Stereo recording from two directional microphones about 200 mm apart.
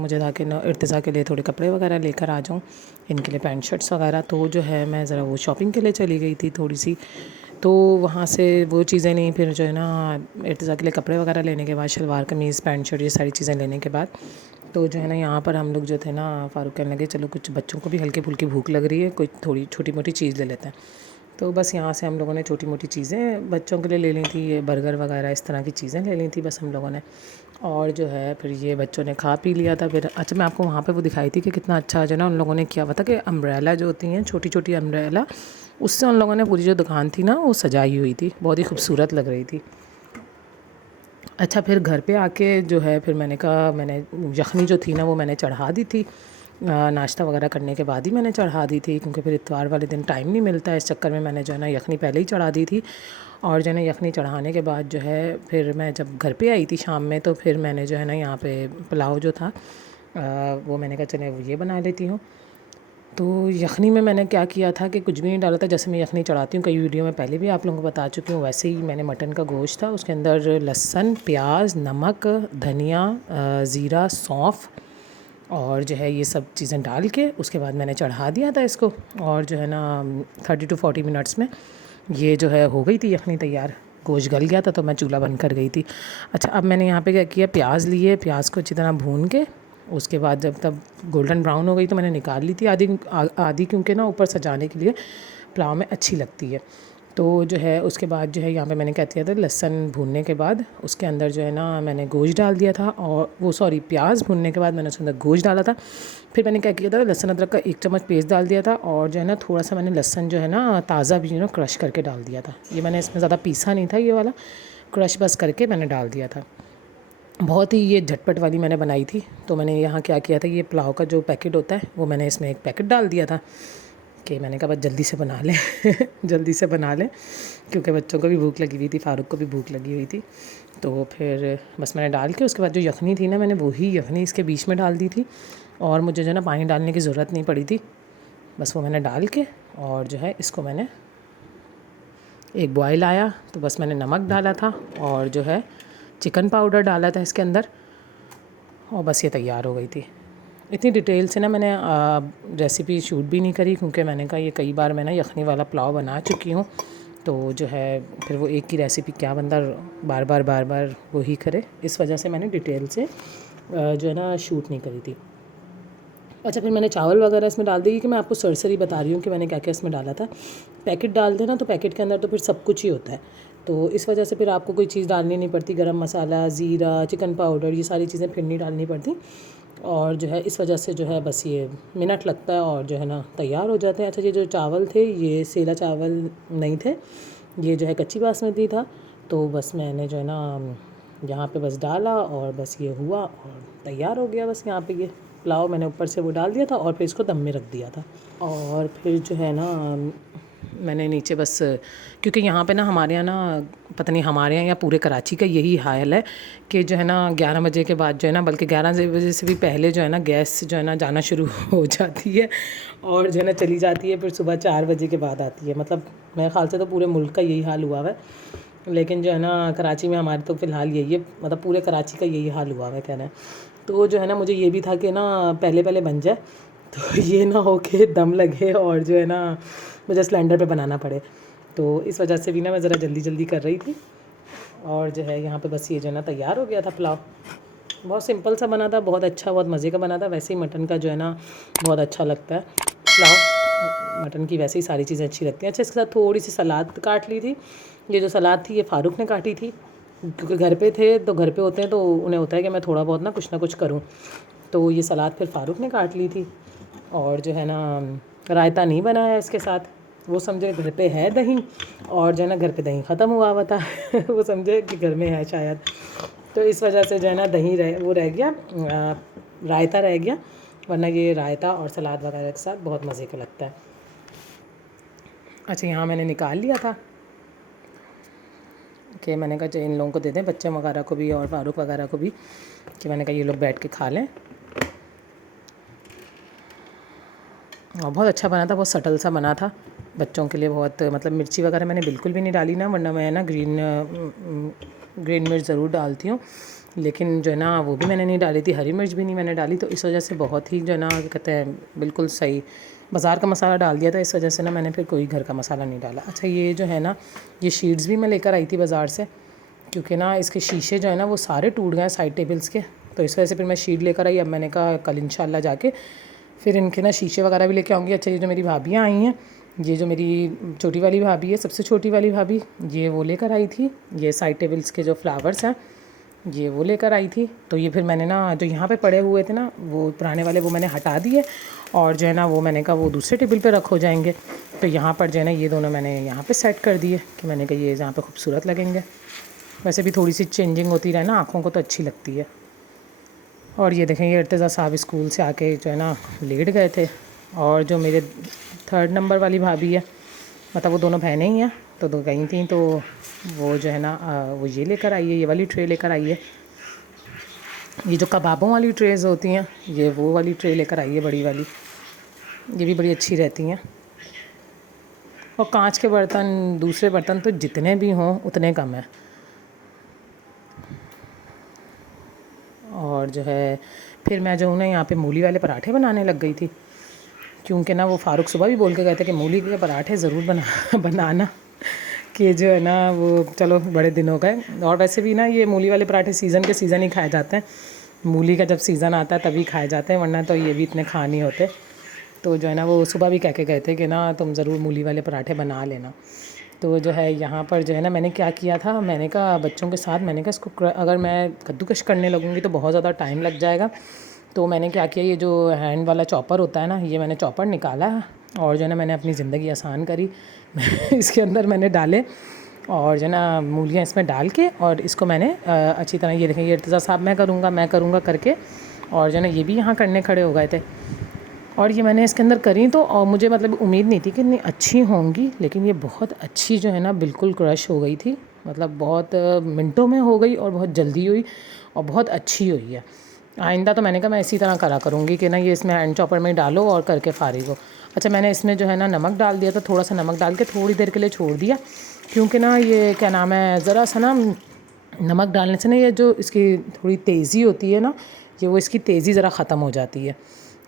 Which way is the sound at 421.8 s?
35° right (ahead or behind).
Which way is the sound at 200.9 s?
35° right (ahead or behind).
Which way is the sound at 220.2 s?
30° right (ahead or behind).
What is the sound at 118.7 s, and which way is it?
Speech, 40° right (ahead or behind).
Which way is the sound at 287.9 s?
30° right (ahead or behind).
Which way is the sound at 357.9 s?
35° right (ahead or behind).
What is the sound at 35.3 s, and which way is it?
Speech, 30° right (ahead or behind).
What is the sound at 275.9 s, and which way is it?
Speech, 20° right (ahead or behind).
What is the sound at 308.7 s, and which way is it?
A woman's voice, 25° right (ahead or behind).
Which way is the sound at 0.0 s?
35° right (ahead or behind).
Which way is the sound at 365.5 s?
35° right (ahead or behind).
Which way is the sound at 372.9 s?
30° right (ahead or behind).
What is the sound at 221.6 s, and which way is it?
Speech, 35° right (ahead or behind).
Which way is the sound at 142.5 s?
40° right (ahead or behind).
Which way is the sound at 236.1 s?
30° right (ahead or behind).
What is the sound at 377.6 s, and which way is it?
Speech, 35° right (ahead or behind).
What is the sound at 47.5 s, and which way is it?
Speech, 40° right (ahead or behind).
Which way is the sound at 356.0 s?
40° right (ahead or behind).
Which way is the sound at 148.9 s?
40° right (ahead or behind).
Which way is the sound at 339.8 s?
35° right (ahead or behind).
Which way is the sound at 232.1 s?
45° right (ahead or behind).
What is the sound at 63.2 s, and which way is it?
Speech, 40° right (ahead or behind).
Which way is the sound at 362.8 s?
35° right (ahead or behind).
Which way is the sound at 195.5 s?
30° right (ahead or behind).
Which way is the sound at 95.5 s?
35° right (ahead or behind).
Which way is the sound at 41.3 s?
45° right (ahead or behind).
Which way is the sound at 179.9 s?
30° right (ahead or behind).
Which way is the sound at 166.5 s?
35° right (ahead or behind).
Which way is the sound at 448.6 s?
30° right (ahead or behind).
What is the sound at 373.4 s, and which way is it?
Speech, 30° right (ahead or behind).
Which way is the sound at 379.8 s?
35° right (ahead or behind).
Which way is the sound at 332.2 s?
40° right (ahead or behind).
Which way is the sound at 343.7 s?
40° right (ahead or behind).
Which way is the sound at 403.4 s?
25° right (ahead or behind).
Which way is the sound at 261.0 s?
50° right (ahead or behind).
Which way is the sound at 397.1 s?
25° right (ahead or behind).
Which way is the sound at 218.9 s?
50° right (ahead or behind).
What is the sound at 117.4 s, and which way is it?
Speech, 35° right (ahead or behind).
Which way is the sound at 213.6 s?
35° right (ahead or behind).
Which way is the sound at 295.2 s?
30° right (ahead or behind).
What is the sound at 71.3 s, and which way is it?
Speech, 40° right (ahead or behind).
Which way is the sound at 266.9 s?
40° right (ahead or behind).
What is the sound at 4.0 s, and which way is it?
Speech, 40° right (ahead or behind).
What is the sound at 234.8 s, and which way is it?
Speech, 30° right (ahead or behind).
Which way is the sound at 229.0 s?
35° right (ahead or behind).